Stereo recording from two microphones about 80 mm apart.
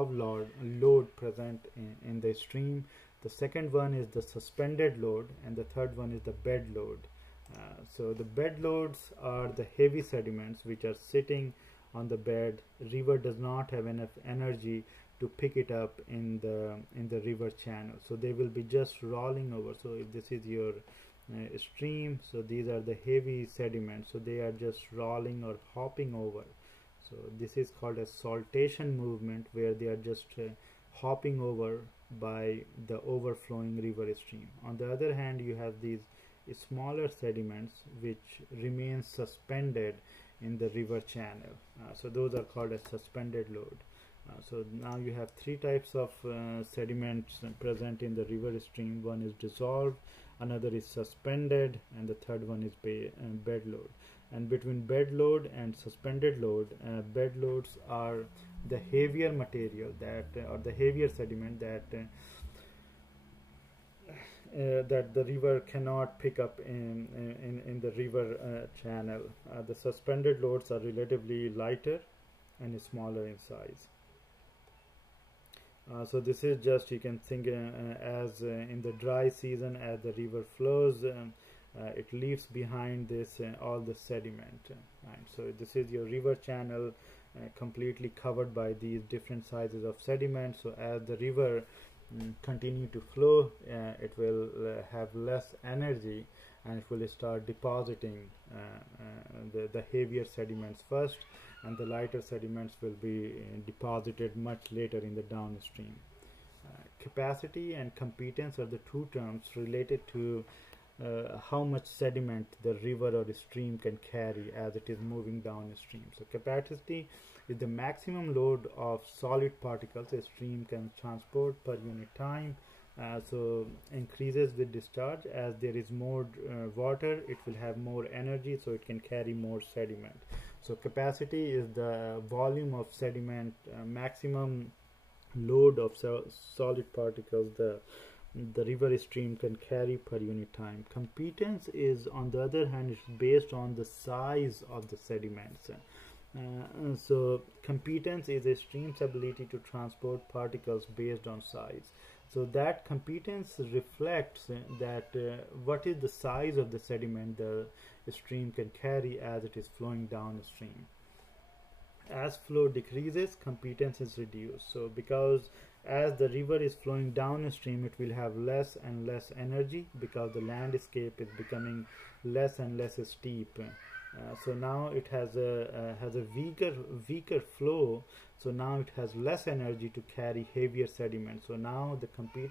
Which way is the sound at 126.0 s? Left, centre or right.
Centre.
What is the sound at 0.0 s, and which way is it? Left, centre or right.
Speech, left.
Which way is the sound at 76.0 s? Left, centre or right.
Left.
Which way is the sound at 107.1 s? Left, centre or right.
Left.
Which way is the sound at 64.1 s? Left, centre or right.
Left.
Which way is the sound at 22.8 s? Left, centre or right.
Left.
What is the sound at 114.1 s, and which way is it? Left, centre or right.
Speech, left.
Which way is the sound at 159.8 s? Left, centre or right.
Left.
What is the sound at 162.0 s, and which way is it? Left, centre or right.
Speech, left.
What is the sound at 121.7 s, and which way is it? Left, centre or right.
Speech, left.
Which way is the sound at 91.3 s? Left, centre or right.
Left.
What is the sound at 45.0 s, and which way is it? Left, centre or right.
Speech, left.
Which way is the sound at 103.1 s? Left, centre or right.
Left.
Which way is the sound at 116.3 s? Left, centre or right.
Left.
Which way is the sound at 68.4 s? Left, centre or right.
Left.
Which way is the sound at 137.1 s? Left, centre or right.
Left.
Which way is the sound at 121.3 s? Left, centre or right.
Centre.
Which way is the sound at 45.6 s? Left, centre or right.
Left.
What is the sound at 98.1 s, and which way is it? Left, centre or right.
Speech, left.